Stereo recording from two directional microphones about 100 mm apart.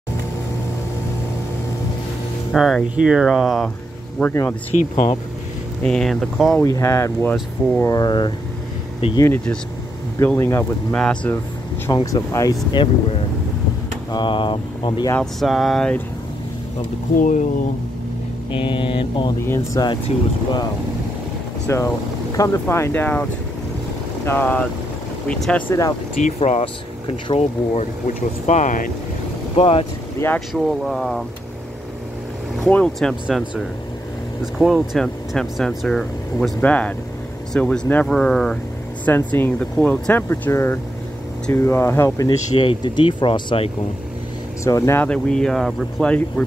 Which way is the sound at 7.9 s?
45° left (ahead or behind).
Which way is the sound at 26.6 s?
70° left (ahead or behind).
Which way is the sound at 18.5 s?
60° left (ahead or behind).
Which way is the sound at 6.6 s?
30° left (ahead or behind).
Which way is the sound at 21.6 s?
30° left (ahead or behind).